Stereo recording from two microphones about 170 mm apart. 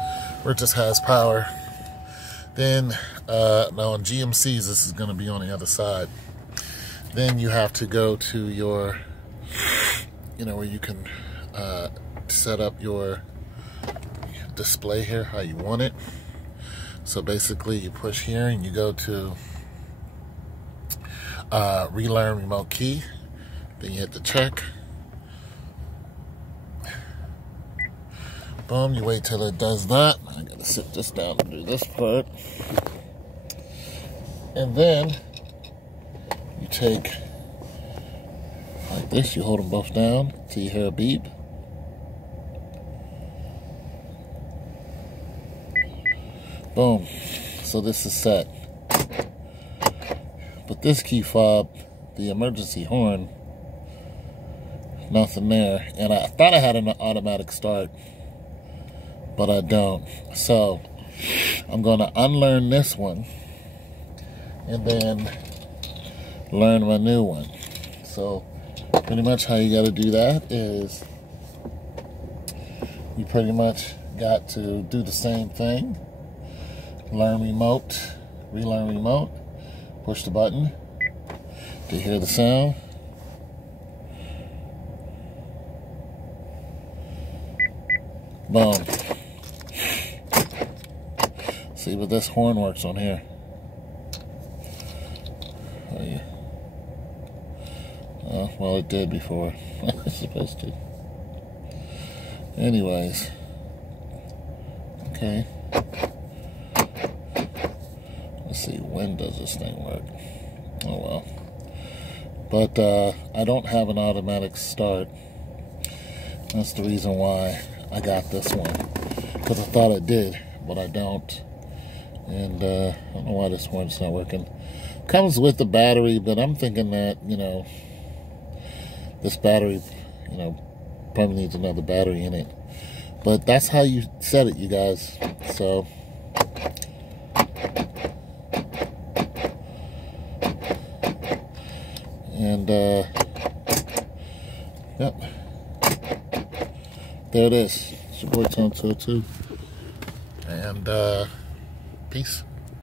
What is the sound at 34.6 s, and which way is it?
Speech, 45° left (ahead or behind).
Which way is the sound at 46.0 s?
60° right (ahead or behind).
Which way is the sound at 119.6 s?
60° left (ahead or behind).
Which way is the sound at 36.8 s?
60° left (ahead or behind).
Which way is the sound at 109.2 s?
70° left (ahead or behind).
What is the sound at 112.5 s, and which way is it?
Speech, 65° left (ahead or behind).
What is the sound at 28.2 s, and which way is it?
Speech, 15° left (ahead or behind).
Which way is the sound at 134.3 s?
60° left (ahead or behind).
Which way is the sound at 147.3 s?
55° left (ahead or behind).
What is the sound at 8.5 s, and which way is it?
Speech, centre (ahead or behind).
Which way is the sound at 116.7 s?
55° left (ahead or behind).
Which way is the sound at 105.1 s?
65° left (ahead or behind).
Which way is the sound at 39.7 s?
65° left (ahead or behind).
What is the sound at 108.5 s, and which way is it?
Vehicle, 70° left (ahead or behind).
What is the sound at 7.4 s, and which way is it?
Speech, 10° right (ahead or behind).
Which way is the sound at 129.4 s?
65° left (ahead or behind).